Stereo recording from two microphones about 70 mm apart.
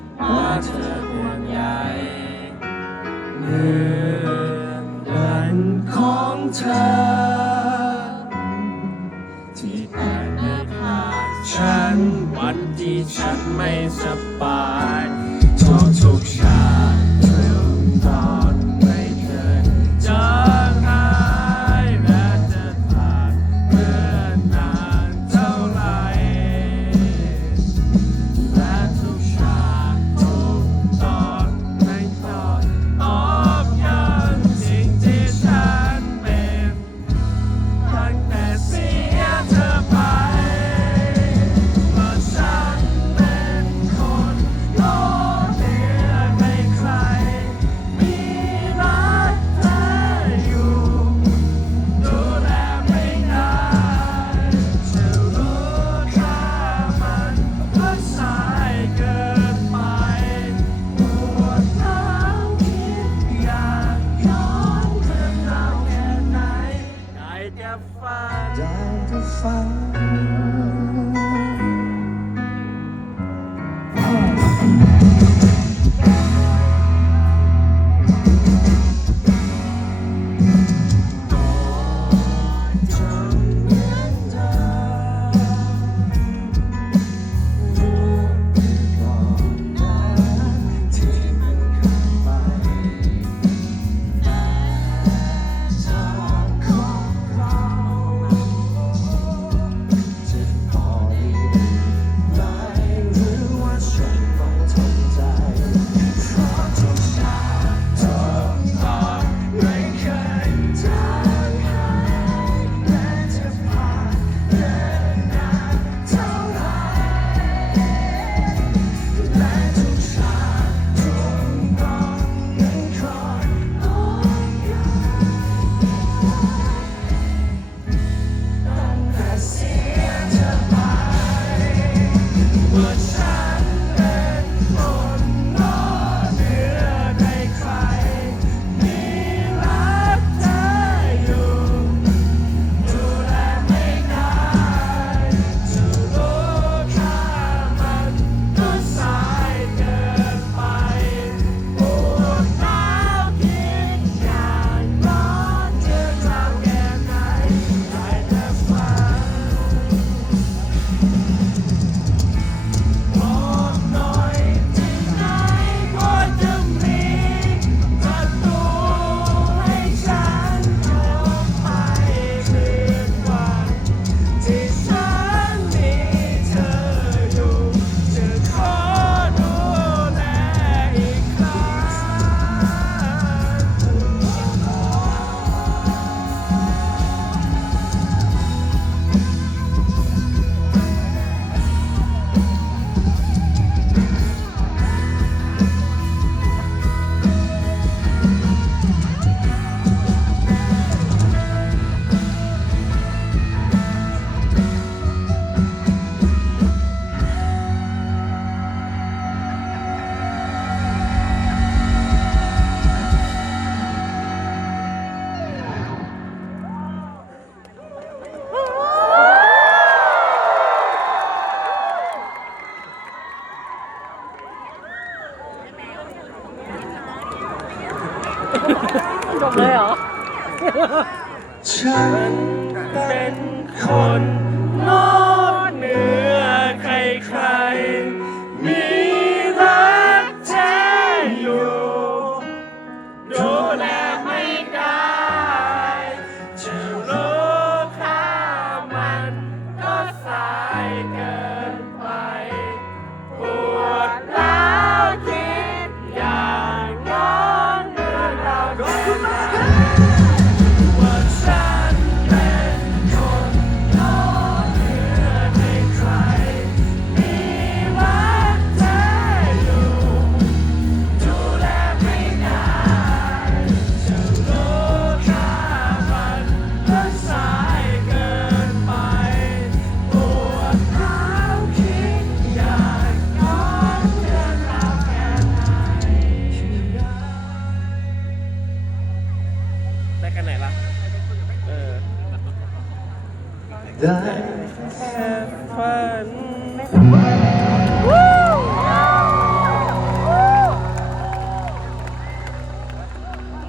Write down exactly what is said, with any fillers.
ว่าเธอห่วงใยเรื่องนั้นของเธอที่ผ่านในพาฉันวันที่ฉันไม่สบายทุกทุกชาติเรื่องตอนไม่เคยจางหายแม้จะผ่านเมื่อนานเท่าไรและทุกชาติทุกตอนไม่ตอนตอบย้ำสิ่งที่ฉันเป็นตั้งแต่เสียเธอไปว่าฉันเป็นคนล้อเลียนให้ใครมีรักเธออยู่ดูแลไม่ได้จะรู้ค่ามันรักษาเกินไปปวดร้าวคิดอยากย้อนเรื่องราวแค่ไหนได้แต่ฝันได้แต่ฝัน จบเลยเหรอฉันเป็นคนนอกเหนือใครๆมีรักแท้อยู่ดูแลไม่ได้จะรู้ค่ามันก็สายเกินไปปวดร้าวคิดอย่างย้อนเมื่อเราว่าฉันเป็นคนนอกเหนือใครๆมีรักแท้อยู่ดูแลไม่ได้จะรู้ค่ามันก็สายเกินไปปวดร้าวคิดอยากย้อนเรื่องราวแค่ไหนได้กันไหนล่ะเออได้แค่ฝัน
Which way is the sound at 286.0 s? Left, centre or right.
Centre.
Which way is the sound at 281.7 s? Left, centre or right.
Centre.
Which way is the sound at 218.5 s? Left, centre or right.
Right.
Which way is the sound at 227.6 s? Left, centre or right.
Left.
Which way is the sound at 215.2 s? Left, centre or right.
Centre.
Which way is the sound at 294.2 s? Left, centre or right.
Centre.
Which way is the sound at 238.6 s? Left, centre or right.
Centre.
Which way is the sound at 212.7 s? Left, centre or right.
Centre.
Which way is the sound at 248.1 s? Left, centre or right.
Right.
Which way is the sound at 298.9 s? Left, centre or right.
Centre.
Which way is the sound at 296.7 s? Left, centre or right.
Centre.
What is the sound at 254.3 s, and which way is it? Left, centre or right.
Music, centre.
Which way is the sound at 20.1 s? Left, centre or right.
Centre.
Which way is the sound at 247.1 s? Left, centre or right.
Centre.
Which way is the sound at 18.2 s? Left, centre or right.
Centre.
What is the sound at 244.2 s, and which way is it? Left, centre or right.
Music, centre.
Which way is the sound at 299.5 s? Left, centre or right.
Centre.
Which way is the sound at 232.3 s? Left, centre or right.
Left.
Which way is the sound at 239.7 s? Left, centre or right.
Right.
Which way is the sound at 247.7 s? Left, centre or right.
Centre.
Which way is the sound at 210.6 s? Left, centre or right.
Centre.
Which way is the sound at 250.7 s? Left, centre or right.
Centre.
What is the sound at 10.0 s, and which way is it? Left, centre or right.
Music, right.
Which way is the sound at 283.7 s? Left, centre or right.
Centre.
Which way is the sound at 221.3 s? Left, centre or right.
Left.